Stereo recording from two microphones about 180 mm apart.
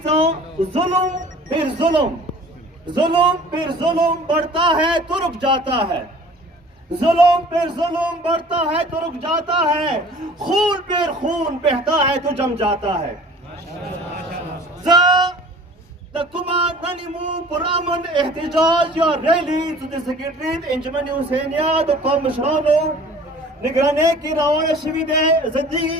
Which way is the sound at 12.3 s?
35° right (ahead or behind).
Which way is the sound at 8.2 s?
30° right (ahead or behind).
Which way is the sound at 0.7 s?
35° right (ahead or behind).